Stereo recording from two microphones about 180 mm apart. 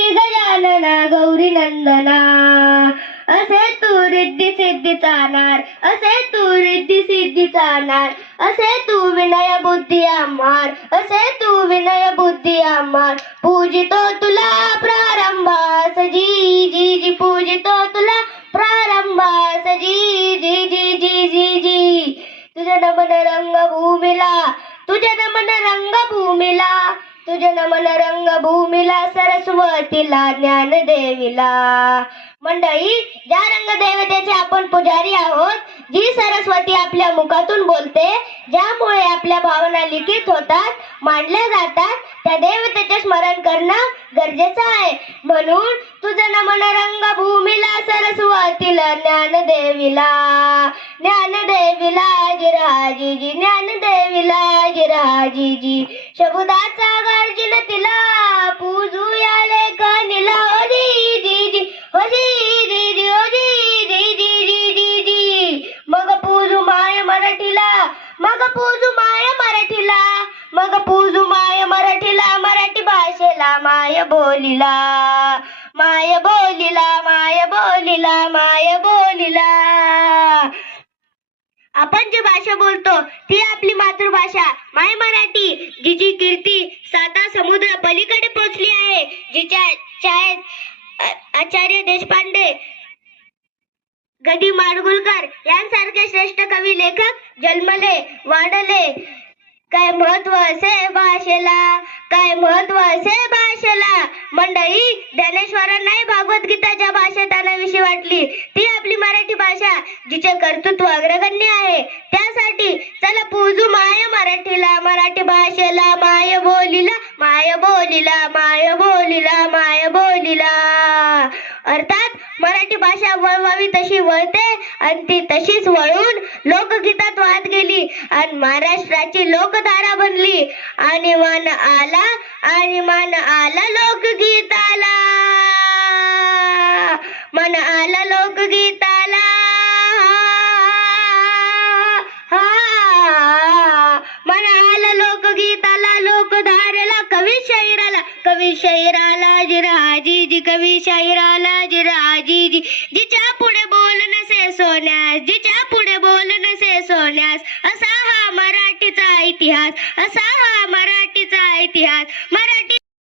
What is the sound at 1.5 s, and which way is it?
Child singing, 50° right (ahead or behind).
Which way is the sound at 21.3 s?
Centre (ahead or behind).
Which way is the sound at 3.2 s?
45° right (ahead or behind).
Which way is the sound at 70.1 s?
20° left (ahead or behind).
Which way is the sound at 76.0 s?
25° left (ahead or behind).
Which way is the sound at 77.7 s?
30° left (ahead or behind).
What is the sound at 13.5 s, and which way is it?
Music, centre (ahead or behind).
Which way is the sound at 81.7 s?
70° left (ahead or behind).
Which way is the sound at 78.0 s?
10° left (ahead or behind).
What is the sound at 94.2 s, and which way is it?
A woman's voice, 75° left (ahead or behind).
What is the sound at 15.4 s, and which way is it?
Child singing, 20° left (ahead or behind).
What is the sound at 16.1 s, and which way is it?
Child singing, centre (ahead or behind).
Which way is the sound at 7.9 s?
Centre (ahead or behind).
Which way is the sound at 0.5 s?
35° right (ahead or behind).